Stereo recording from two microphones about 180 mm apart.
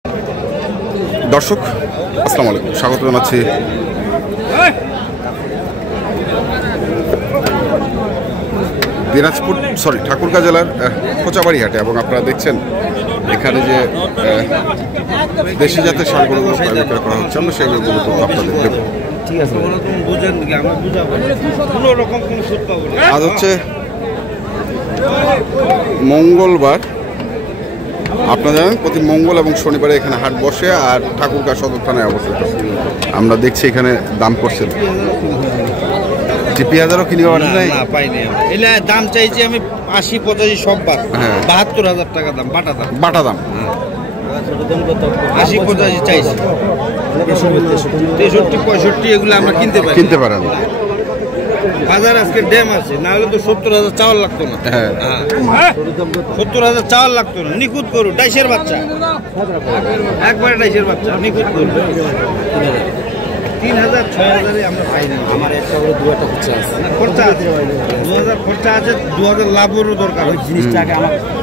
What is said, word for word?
দর্শক আসসালামু আলাইকুম, স্বাগত জানাচ্ছি দিনাজপুর সরি ঠাকুরগাঁ জেলার খোঁচাবাড়ি হাটে। এবং আপনারা দেখছেন এখানে যে দেশি জাতের ষাঁড়গুলোগুলো বিক্রয় করা হচ্ছে, আমরা সেগুলো আপনাদের দেব। আজ হচ্ছে মঙ্গলবার। আপনারা জানেন প্রতি মঙ্গল এবং শনিবারে এখানে হাট বসে, আর ঠাকুরগাঁ সদর থানায় অবস্থিত। আমরা দেখছি এখানে দাম করছেন টিপি হাজারও কিনে পাইনি, দাম চাইছি আমি আশি পঁচাশি সব বাদ, হ্যাঁ বাহাত্তর হাজার টাকা দাম বাটা দাম বাটা দাম আশি পঁচাশি চাইছি, তেষট্টি পঁয়ষট্টি এগুলো আমরা কিনতে পারি কিনতে পারেন। বাজার আজকে ড্যাম আছে, না হলে তো সত্তর হাজার চাওয়ার লাগতো না। হ্যাঁ সত্তর হাজার চাওয়ার লাগতো না। নিখুঁত করু ডাইসের বাচ্চা, একবারে ডাইসের বাচ্চা নিখুঁত করু তিন হাজার ছয় হাজারে আমরা পাই না। আমার একটা দু একটা খরচা আছে, খরচা আছে দু হাজার খরচা আছে, দু হাজার লাভেরও দরকার। ওই জিনিসটাকে আমার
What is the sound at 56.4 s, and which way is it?
Speech, 40° left (ahead or behind).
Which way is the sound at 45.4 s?
55° left (ahead or behind).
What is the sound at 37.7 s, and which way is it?
A man's voice, 45° left (ahead or behind).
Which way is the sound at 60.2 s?
65° left (ahead or behind).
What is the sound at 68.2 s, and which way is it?
A man's voice, 80° left.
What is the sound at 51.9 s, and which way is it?
Speech, 85° left.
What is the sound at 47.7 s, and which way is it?
Speech, 60° left (ahead or behind).